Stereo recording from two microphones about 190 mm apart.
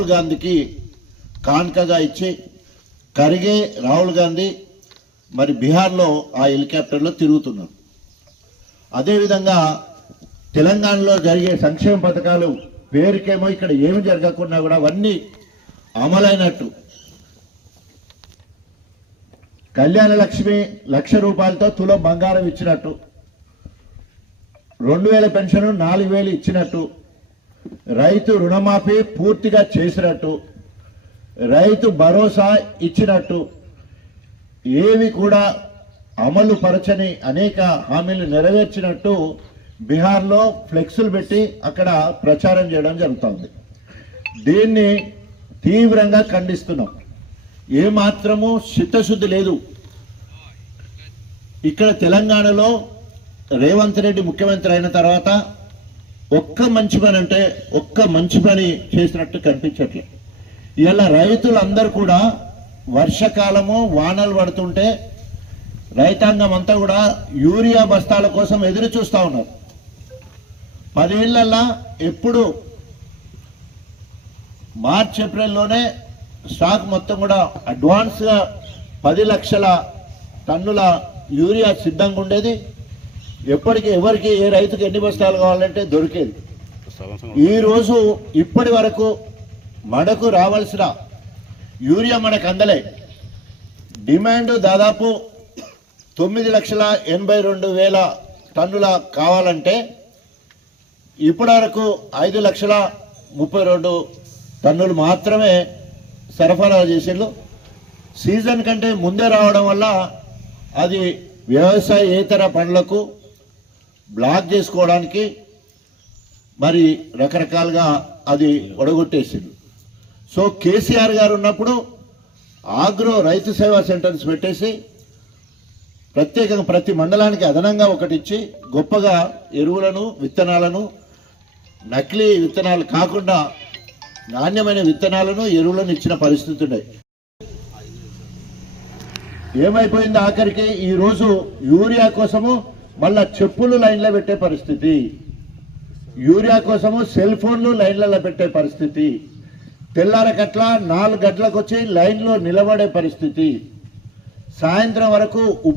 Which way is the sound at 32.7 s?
65° right (ahead or behind).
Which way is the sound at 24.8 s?
85° right.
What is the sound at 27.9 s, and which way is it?
A man's voice, 65° right (ahead or behind).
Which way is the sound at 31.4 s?
65° right (ahead or behind).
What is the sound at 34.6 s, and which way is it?
A man's voice, 65° right (ahead or behind).